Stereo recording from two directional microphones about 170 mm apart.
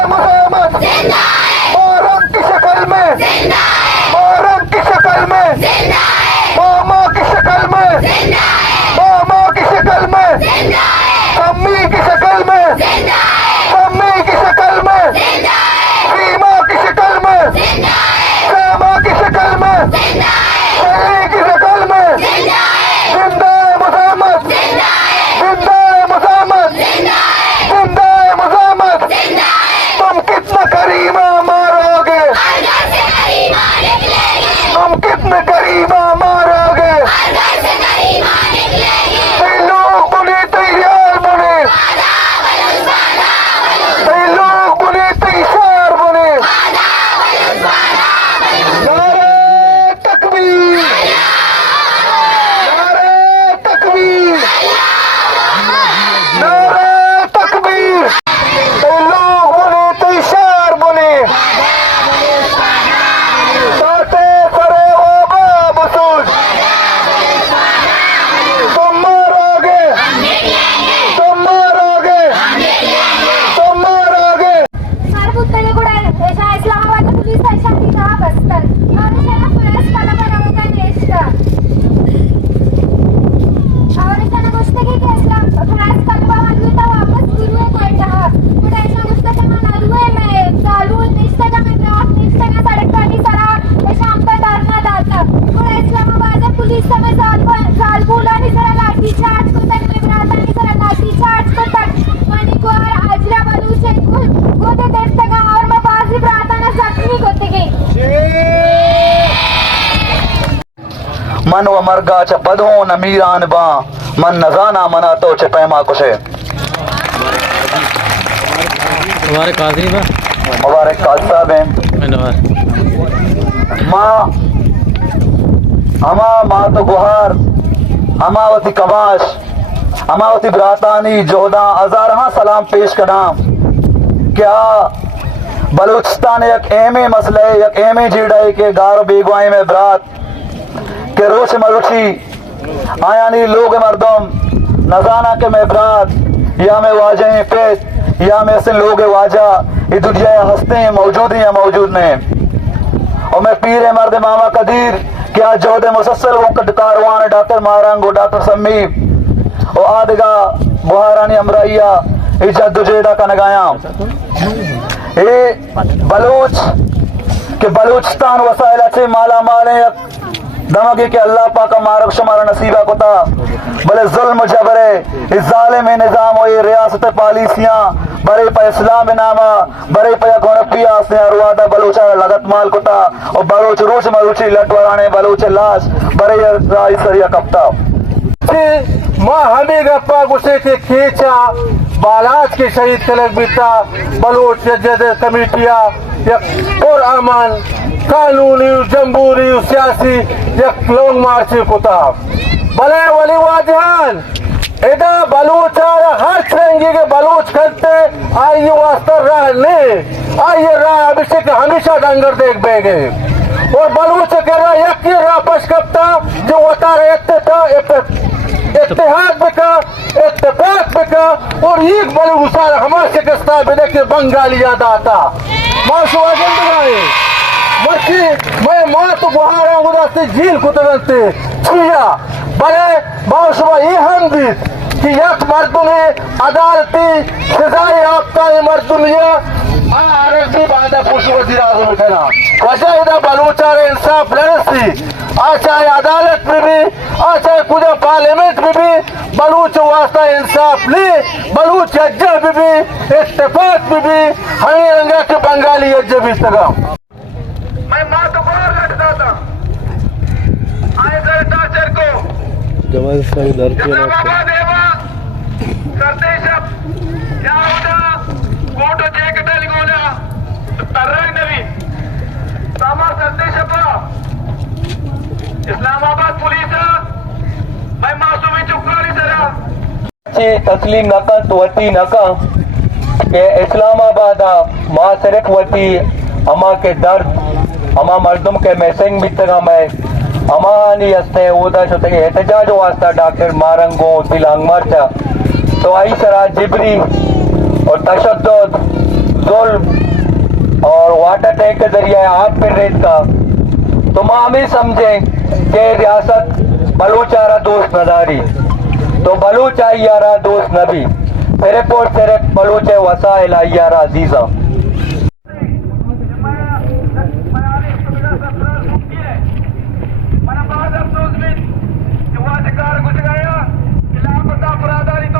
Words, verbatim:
मुजाहिद जिंदा है, मोहर्रम की शक्ल में जिंदा है, मोहर्रम की शक्ल में जिंदा है, मोमा की शक्ल में जिंदा है, मोमा की शक्ल में जिंदा है, अम्मी की शक्ल में जिंदा है, अम्मी की शक्ल में जिंदा है, सीमा की शक्ल में जिंदा है, सामा की शक्ल में जिंदा है, शली की शक्ल में जिंदा है, जिंदा है मुजाहिद जिंदा है, जिंदा है मुजाहिद जिंदा है, जिंदा है मुजाहिद जिंदा है। तुम कितना करीमा मारोगे, अंदर से करीमा निकलेंगे, तुम कितने करीमा मारोगे, अंदर से करीमा निकलेंगे। लोग बुने तैयार बुने, लोग बुने तैयार बुने, नारे तकबीर, नारे तकबीर, नारे तकबीर। लोग बुने तैयार बुने, ताते करे वो बाबसूद, तुम मारोगे, तुम मारोगे, तुम मारोगे। सार्वजनिक కూడా దేశ ఇస్లామాబాద్ पुलिस स्टेशन की जहाँ बस्तर और इसे पुलिस वाला बनाने देश का और इसे गुस्ते की इस्लाम फ्रांस कलवा मानता वापस गुरु को जहाँ पुढे इसे गुस्ते के मन रुए में चालू निश्चय का में प्रवास निश्चय का सड़क पर सरा शाम पे धरना दाता पुढे इस्लामाबाद पुलिस में साल साल बोला नहीं सरा लाठी चार्ज को तक लिबराता नहीं सरा लाठी चार्ज को तक मनी को और आजरा बलूचे को गोते देखते का और मैं बाजी प्रार्थना सख्ती होते गई मन व मरगा च बदो न मीरान बा मन नजाना मना तो च पैमा कुशे मुबारक काजी बा मुबारक काजी साहब हैं माँ हमा माँ तो गुहार हमावती कवाश हमावती ब्रातानी जोधा हजारहा सलाम पेश कराम। क्या बलूचिस्तान एक एमे मसले एक एमे जीड़ाई के गारो बेगवाई में बरात के रोश मरुची आयानी लोग मर्दम नजाना के में बरात या में वाजे पेट या में से लोग वाजा ये दुनिया हंसते हैं मौजूद हैं या मौजूद नहीं। और मैं पीर मर्द मामा कदीर क्या जोधे मुसलसल वो कारवान डॉक्टर मारंगो डॉक्टर सम्मी और आदगा बुहारानी अमराइया इज्जत दुजेड़ा का नगाया ये बलूच के बलूचिस्तान वसाइल से माला माल है दमगे के अल्लाह पाक मारक शुमारा नसीबा कोता भले जुल्म जबरे इस जालिम निजाम और ये रियासत पॉलिसियां बड़े पे इस्लाम नामा बड़े पे गोनपिया से अरवादा बलूचा लगत माल कोता और बलूच रोज मलूची लटवराने बलूच लाश बड़े राई सरिया कप्ता माँ हमें गप्पा गुस्से के खींचा बालाज के शहीद तलक बीता बलूच जद कमेटिया और अमन कानूनी जमहूरी सियासी एक लॉन्ग मार्च कोता भले वली वाजहान इदा बलूच हर छेंगे के बलूच करते आइए वास्ता राह ने आइए राह अभिषेक हमेशा डंगर देख बेगे और बलूच के राह एक राह पश करता जो उतार इत्तेहाद बिका इत्तेफाक बिका और एक बलूच सारा हमारे शिकस्ता बिदे के बंगाली याद आता माशु वाजन दिखाए मर्ची मैं माँ तो बुहारा हूँ दास्ते झील कुतरते छिया बड़े माशुवा ये हम दी कि यक मर्दुने अदालती सजाए आपका ये मर्दुनिया आरज़ी बांधा पुष्ट वज़ीर आज़म उठना वजह इधर बलूचारे इंसाफ लड़सी आचार्य अदालत में भी आचार्य कुछ पार्लियामेंट में भी बलूच वास्ता इंसाफ ली बलूच अज्जा में भी इत्तेफाक में भी हमें रंगा के बंगाली अज्जा भी सगा मैं माँ तो बाहर लटता था आए गए टाचर को जमात इस्लामी लड़के बाबा देवा सरदेशम क्या होना कोटो जैकेट लिखोना तरह नवी सामा सरदेशम इस्लामाबाद पुलिस मैं मासूमी चुकाली सरा चे तस्लीम नका तो वती नका के इस्लामाबाद माँ सिर्फ वती अमा के दर्द अमा मर्दम के मैसेंग बितगा मैं अमानी हस्ते उदा शोते के एहतजाज वास्ता डॉक्टर मारंगो तिलांग मरचा तो आई सरा जिबरी और तशद्दुद जुल्म और वाटर टैंक के जरिए आप पे रेत का तो माँ हमें समझे कि रियासत बलूचारा दोस्त नदारी तो बलूचा यारा दोस्त नबी सिर्फ और सिर्फ बलूचे वसाइल यारा अजीजा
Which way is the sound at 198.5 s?
Centre (ahead or behind).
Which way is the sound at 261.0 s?
90° left.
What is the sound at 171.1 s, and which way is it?
Speech, 15° left (ahead or behind).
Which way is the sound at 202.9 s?
Centre (ahead or behind).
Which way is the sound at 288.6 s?
30° left (ahead or behind).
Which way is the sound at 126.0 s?
Centre (ahead or behind).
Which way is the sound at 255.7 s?
15° right (ahead or behind).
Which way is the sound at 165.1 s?
Centre (ahead or behind).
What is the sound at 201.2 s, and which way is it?
A man's voice, centre (ahead or behind).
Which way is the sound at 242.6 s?
20° right (ahead or behind).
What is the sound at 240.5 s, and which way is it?
A man's voice, 50° right (ahead or behind).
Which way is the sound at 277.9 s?
55° left (ahead or behind).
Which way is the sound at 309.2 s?
25° left (ahead or behind).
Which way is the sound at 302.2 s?
30° left (ahead or behind).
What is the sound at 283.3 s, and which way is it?
A man's voice, 30° left (ahead or behind).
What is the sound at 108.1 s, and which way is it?
Vehicle, 45° right (ahead or behind).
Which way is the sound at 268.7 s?
60° left (ahead or behind).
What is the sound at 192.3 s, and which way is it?
A man's voice, centre (ahead or behind).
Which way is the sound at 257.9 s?
90° left.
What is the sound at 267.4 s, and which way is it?
Boat, 65° left (ahead or behind).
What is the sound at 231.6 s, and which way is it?
A man's voice, centre (ahead or behind).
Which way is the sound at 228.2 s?
55° right (ahead or behind).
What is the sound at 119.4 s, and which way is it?
A man's voice, 5° left (ahead or behind).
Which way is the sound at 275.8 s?
55° left (ahead or behind).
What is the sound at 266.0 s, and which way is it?
Vehicle, 75° left (ahead or behind).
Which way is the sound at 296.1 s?
25° left (ahead or behind).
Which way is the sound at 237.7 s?
15° right (ahead or behind).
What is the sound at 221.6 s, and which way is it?
A man's voice, centre (ahead or behind).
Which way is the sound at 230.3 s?
40° right (ahead or behind).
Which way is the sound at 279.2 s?
55° left (ahead or behind).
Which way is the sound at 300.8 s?
20° left (ahead or behind).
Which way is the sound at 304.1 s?
25° left (ahead or behind).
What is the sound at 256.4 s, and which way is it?
Speech, centre (ahead or behind).